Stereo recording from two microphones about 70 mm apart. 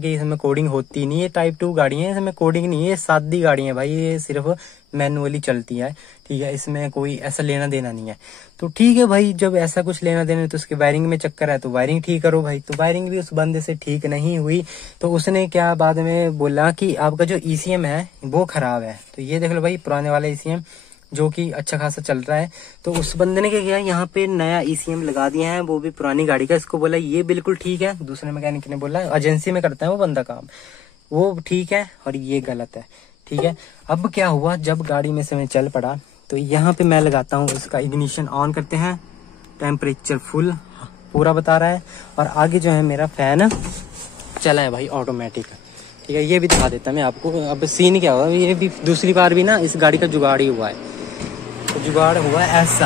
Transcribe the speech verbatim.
कि इसमें कोडिंग होती नहीं है। टाइप टू गाड़ी है, इसमें कोडिंग नहीं है, सादी गाड़ी है भाई, ये सिर्फ मैनुअली चलती है, ठीक है, इसमें कोई ऐसा लेना देना नहीं है। तो ठीक है भाई, जब ऐसा कुछ लेना देना है तो उसके वायरिंग में चक्कर है तो वायरिंग ठीक करो भाई। तो वायरिंग भी उस बंदे से ठीक नहीं हुई, तो उसने क्या बाद में बोला कि आपका जो ईसीएम है वो खराब है। तो ये देख लो भाई, पुराने वाला ईसीएम जो कि अच्छा खासा चल रहा है। तो उस बंदे ने क्या किया, यहाँ पे नया ईसीएम लगा दिया है, वो भी पुरानी गाड़ी का। इसको बोला ये बिल्कुल ठीक है, दूसरे मैकेनिक ने बोला, एजेंसी में करता है वो बंदा काम, वो ठीक है और ये गलत है, ठीक है। अब क्या हुआ, जब गाड़ी में से मैं चल पड़ा तो यहाँ पे मैं लगाता हूँ उसका इग्निशन ऑन करते हैं, टेम्परेचर फुल पूरा बता रहा है, और आगे जो है मेरा फैन चला है भाई ऑटोमेटिक, ठीक है। ये भी दिखा देता मैं आपको। अब सीन क्या हुआ, ये भी दूसरी बार भी ना इस गाड़ी का जुगाड़ ही हुआ है। तो जुगाड़ हुआ ऐसा।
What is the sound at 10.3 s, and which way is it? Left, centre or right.
Speech, centre.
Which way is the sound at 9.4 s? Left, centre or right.
Centre.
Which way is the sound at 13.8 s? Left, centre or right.
Right.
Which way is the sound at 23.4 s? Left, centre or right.
Centre.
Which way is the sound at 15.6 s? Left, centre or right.
Right.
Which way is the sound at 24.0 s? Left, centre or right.
Centre.